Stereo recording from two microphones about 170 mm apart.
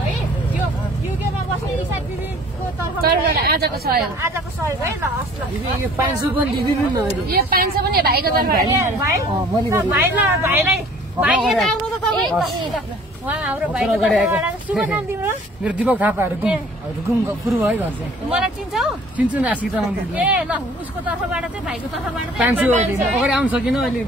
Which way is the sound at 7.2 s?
65° right (ahead or behind).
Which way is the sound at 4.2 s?
15° right (ahead or behind).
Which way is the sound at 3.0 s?
60° right (ahead or behind).